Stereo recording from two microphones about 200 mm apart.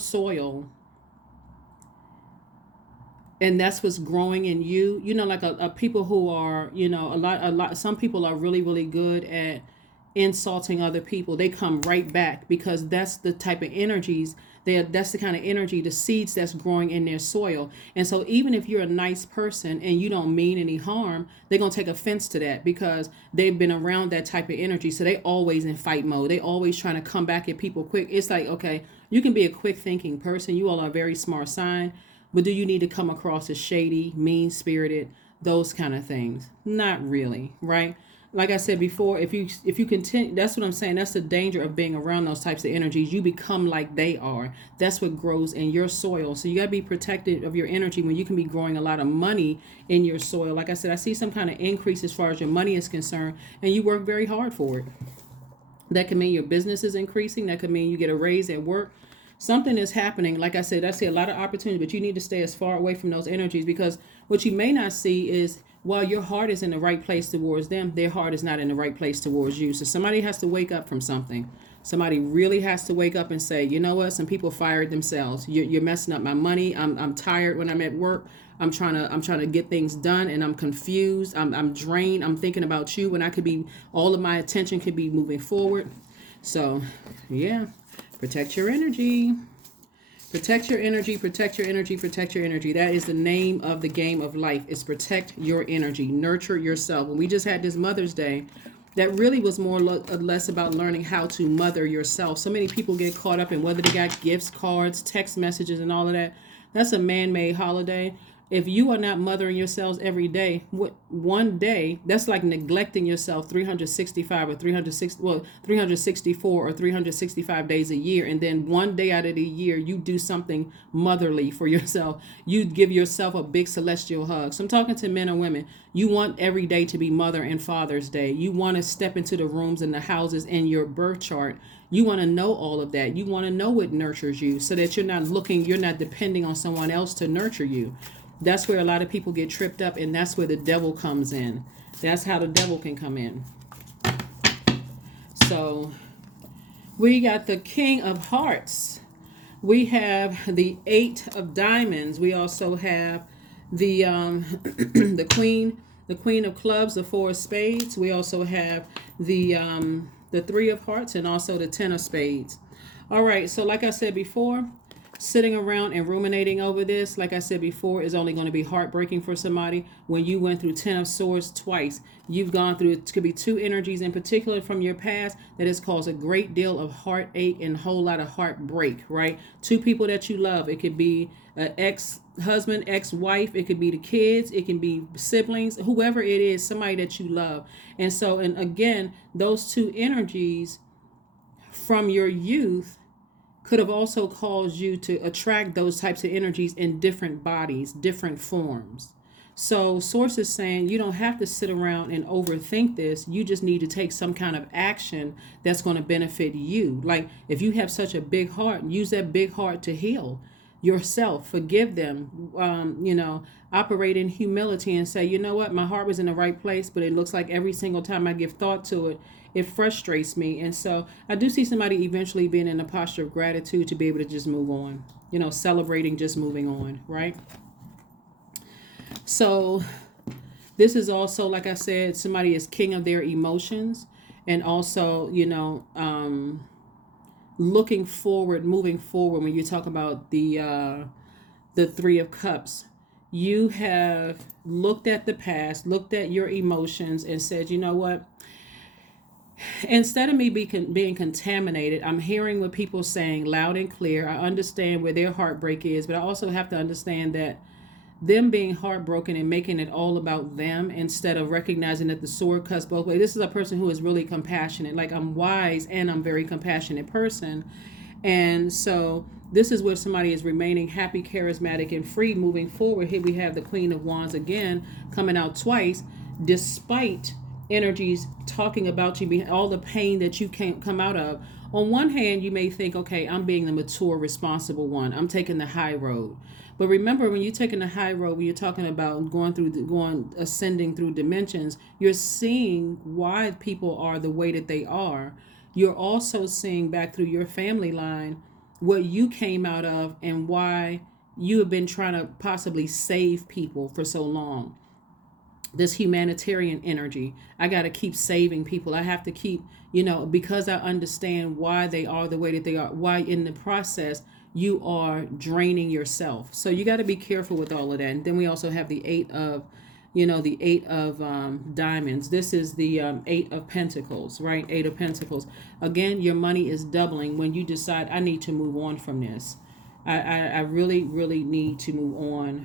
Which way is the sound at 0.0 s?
40° right (ahead or behind).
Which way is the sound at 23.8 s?
45° right (ahead or behind).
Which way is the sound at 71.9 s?
40° right (ahead or behind).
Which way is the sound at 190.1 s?
40° right (ahead or behind).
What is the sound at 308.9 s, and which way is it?
Speech, 40° right (ahead or behind).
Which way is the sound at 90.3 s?
50° right (ahead or behind).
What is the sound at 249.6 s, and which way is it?
Speech, 40° right (ahead or behind).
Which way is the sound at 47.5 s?
45° right (ahead or behind).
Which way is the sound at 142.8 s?
40° right (ahead or behind).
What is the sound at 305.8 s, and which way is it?
Speech, 45° right (ahead or behind).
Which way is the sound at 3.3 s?
40° right (ahead or behind).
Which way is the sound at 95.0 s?
45° right (ahead or behind).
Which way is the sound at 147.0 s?
40° right (ahead or behind).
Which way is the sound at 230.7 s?
45° right (ahead or behind).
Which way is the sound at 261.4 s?
40° right (ahead or behind).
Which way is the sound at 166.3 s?
40° right (ahead or behind).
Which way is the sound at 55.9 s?
40° right (ahead or behind).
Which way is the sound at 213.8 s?
45° right (ahead or behind).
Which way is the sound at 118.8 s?
40° right (ahead or behind).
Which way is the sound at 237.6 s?
40° right (ahead or behind).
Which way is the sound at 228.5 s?
45° right (ahead or behind).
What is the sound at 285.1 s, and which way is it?
Speech, 40° right (ahead or behind).